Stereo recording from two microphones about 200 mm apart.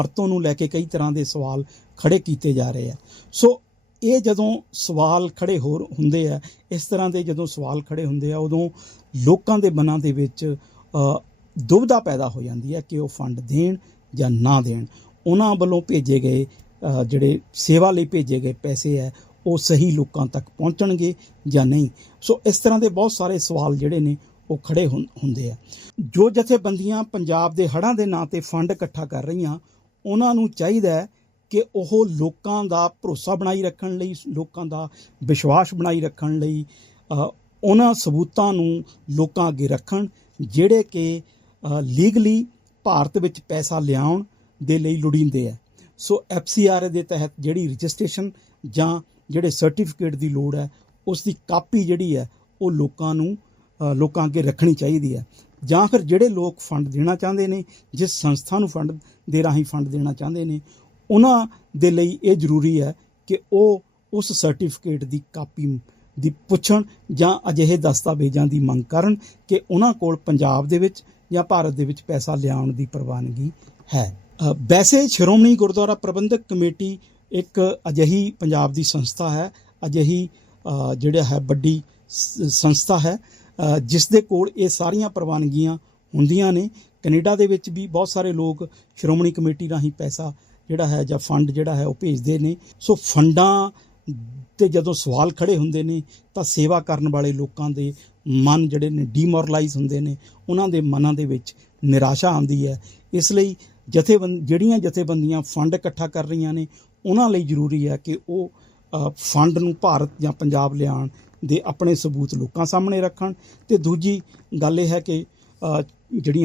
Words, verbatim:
ਵਰਤੋਂ ਨੂੰ ਲੈ ਕੇ ਕਈ ਤਰ੍ਹਾਂ ਦੇ ਸਵਾਲ ਖੜੇ ਕੀਤੇ ਜਾ ਰਹੇ ਆ। ਸੋ ਇਹ ਜਦੋਂ ਸਵਾਲ ਖੜੇ ਹੋਰ ਹੁੰਦੇ ਆ, ਇਸ ਤਰ੍ਹਾਂ ਦੇ ਜਦੋਂ ਸਵਾਲ ਖੜੇ ਹੁੰਦੇ ਆ, ਉਦੋਂ ਲੋਕਾਂ ਦੇ ਮਨਾਂ ਦੇ ਵਿੱਚ ਦੁਬਿਧਾ ਪੈਦਾ ਹੋ ਜਾਂਦੀ ਹੈ ਕਿ ਉਹ ਫੰਡ ਦੇਣ ਜਾਂ ਨਾ ਦੇਣ। ਉਹਨਾਂ ਵੱਲੋਂ ਭੇਜੇ ਗਏ ਜਿਹੜੇ ਸੇਵਾ ਲਈ ਭੇਜੇ ਗਏ ਪੈਸੇ ਹੈ ਉਹ ਸਹੀ ਲੋਕਾਂ ਤੱਕ ਪਹੁੰਚਣਗੇ ਜਾਂ ਨਹੀਂ। ਸੋ ਇਸ ਤਰ੍ਹਾਂ ਦੇ ਬਹੁਤ ਸਾਰੇ ਸਵਾਲ ਜਿਹੜੇ ਨੇ ਉਹ ਖੜੇ ਹੁੰਦੇ ਆ। ਜੋ ਜਥੇਬੰਦੀਆਂ ਪੰਜਾਬ ਦੇ ਹੜ੍ਹਾਂ ਦੇ ਨਾਂ 'ਤੇ ਫੰਡ ਇਕੱਠਾ ਕਰ ਰਹੀਆਂ, ਉਹਨਾਂ ਨੂੰ ਚਾਹੀਦਾ ਹੈ ਕਿ ਉਹ ਲੋਕਾਂ ਦਾ ਭਰੋਸਾ ਬਣਾਈ ਰੱਖਣ ਲਈ, ਲੋਕਾਂ ਦਾ ਵਿਸ਼ਵਾਸ ਬਣਾਈ ਰੱਖਣ ਲਈ ਉਹਨਾਂ ਸਬੂਤਾਂ ਨੂੰ ਲੋਕਾਂ ਅੱਗੇ ਰੱਖਣ ਜਿਹੜੇ ਕਿ ਲੀਗਲੀ ਭਾਰਤ ਵਿੱਚ ਪੈਸਾ ਲਿਆਉਣ ਦੇ ਲਈ ਲੋੜੀਂਦੇ ਹੈ। So F C R A ਦੇ ਤਹਿਤ ਜਿਹੜੀ ਰਜਿਸਟ੍ਰੇਸ਼ਨ ਜਾਂ ਜਿਹੜੇ ਸਰਟੀਫਿਕੇਟ ਦੀ ਲੋੜ ਹੈ, ਉਸ ਦੀ ਕਾਪੀ ਜਿਹੜੀ ਹੈ ਉਹ ਲੋਕਾਂ ਨੂੰ ਲੋਕਾਂ ਅੱਗੇ ਰੱਖਣੀ ਚਾਹੀਦੀ ਹੈ। ਜਾਂ ਫਿਰ ਜਿਹੜੇ ਲੋਕ ਫੰਡ ਦੇਣਾ ਚਾਹੁੰਦੇ ਨੇ, ਜਿਸ ਸੰਸਥਾ ਨੂੰ ਫੰਡ ਦੇ ਰਾਹੀਂ ਫੰਡ ਦੇਣਾ ਚਾਹੁੰਦੇ ਨੇ, ਉਹਨਾਂ ਦੇ ਲਈ ਇਹ ਜ਼ਰੂਰੀ ਹੈ ਕਿ ਉਹ ਉਸ ਸਰਟੀਫਿਕੇਟ ਦੀ ਕਾਪੀ ਦੀ ਪੁੱਛਣ ਜਾਂ ਅਜਿਹੇ ਦਸਤਾਵੇਜ਼ਾਂ ਦੀ ਮੰਗ ਕਰਨ ਕਿ ਉਹਨਾਂ ਕੋਲ ਪੰਜਾਬ ਦੇ ਵਿੱਚ ਜਾਂ ਭਾਰਤ ਦੇ ਵਿੱਚ ਪੈਸਾ ਲਿਆਉਣ ਦੀ ਪ੍ਰਵਾਨਗੀ ਹੈ। ਵੈਸੇ ਸ਼੍ਰੋਮਣੀ ਗੁਰਦੁਆਰਾ ਪ੍ਰਬੰਧਕ ਕਮੇਟੀ ਇੱਕ ਅਜਿਹੀ ਪੰਜਾਬ ਦੀ ਸੰਸਥਾ ਹੈ, ਅਜਿਹੀ ਜਿਹੜਾ ਹੈ ਵੱਡੀ ਸੰਸਥਾ ਹੈ ਜਿਸ ਦੇ ਕੋਲ ਇਹ ਸਾਰੀਆਂ ਪ੍ਰਵਾਨਗੀਆਂ ਹੁੰਦੀਆਂ ਨੇ। ਕੈਨੇਡਾ ਦੇ ਵਿੱਚ ਵੀ ਬਹੁਤ ਸਾਰੇ ਲੋਕ ਸ਼੍ਰੋਮਣੀ ਕਮੇਟੀ ਰਾਹੀਂ ਪੈਸਾ ਜਿਹੜਾ ਹੈ ਜਾਂ ਫੰਡ ਜਿਹੜਾ ਹੈ ਉਹ ਭੇਜਦੇ ਨੇ। ਸੋ ਫੰਡਾਂ ਤੇ ਜਦੋਂ ਸਵਾਲ ਖੜੇ ਹੁੰਦੇ ਨੇ ਤਾਂ ਸੇਵਾ ਕਰਨ ਵਾਲੇ ਲੋਕਾਂ ਦੇ ਮਨ ਜਿਹੜੇ ਨੇ ਡੀਮੋਰਲਾਈਜ਼ ਹੁੰਦੇ ਨੇ, ਉਹਨਾਂ ਦੇ ਮਨਾਂ ਦੇ ਵਿੱਚ ਨਿਰਾਸ਼ਾ ਆਉਂਦੀ ਹੈ। ਇਸ ਲਈ ਜਥੇਬੰਦ ਜਿਹੜੀਆਂ ਜਥੇਬੰਦੀਆਂ ਫੰਡ ਇਕੱਠਾ ਕਰ ਰਹੀਆਂ ਨੇ, ਉਹਨਾਂ ਲਈ ਜ਼ਰੂਰੀ ਹੈ ਕਿ ਉਹ ਫੰਡ ਨੂੰ ਭਾਰਤ ਜਾਂ ਪੰਜਾਬ ਲਿਆਉਣ ਦੇ ਆਪਣੇ ਸਬੂਤ ਲੋਕਾਂ ਸਾਹਮਣੇ ਰੱਖਣ। ਅਤੇ ਦੂਜੀ ਗੱਲ ਇਹ ਹੈ ਕਿ ਜਿਹੜੀਆਂ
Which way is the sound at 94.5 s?
15° right (ahead or behind).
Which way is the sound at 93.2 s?
25° right (ahead or behind).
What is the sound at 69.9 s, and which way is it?
Speech, 20° right (ahead or behind).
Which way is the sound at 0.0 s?
20° right (ahead or behind).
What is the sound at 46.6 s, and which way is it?
A man's voice, 25° right (ahead or behind).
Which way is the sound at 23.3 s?
20° right (ahead or behind).